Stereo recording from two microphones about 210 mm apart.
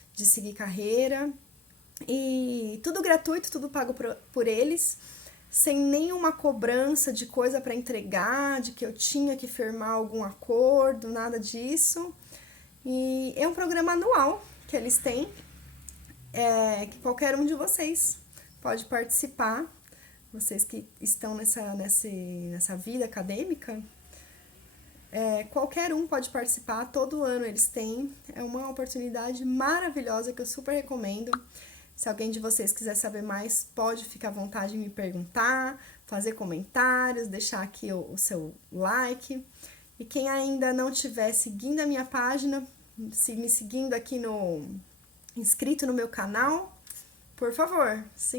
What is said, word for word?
de seguir carreira. E tudo gratuito, tudo pago por, por eles, sem nenhuma cobrança de coisa para entregar, de que eu tinha que firmar algum acordo, nada disso. E é um programa anual que eles têm, é, que qualquer um de vocês pode participar, vocês que estão nessa, nessa, nessa vida acadêmica, é, qualquer um pode participar, todo ano eles têm, é uma oportunidade maravilhosa que eu super recomendo. Se alguém de vocês quiser saber mais, pode ficar à vontade de me perguntar, fazer comentários, deixar aqui o, o seu like. E quem ainda não estiver seguindo a minha página, se me seguindo aqui no inscrito no meu canal, por favor, se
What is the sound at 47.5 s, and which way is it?
Speech, 75° right (ahead or behind).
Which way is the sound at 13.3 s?
10° right (ahead or behind).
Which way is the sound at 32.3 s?
10° right (ahead or behind).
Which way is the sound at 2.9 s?
10° right (ahead or behind).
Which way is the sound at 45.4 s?
10° right (ahead or behind).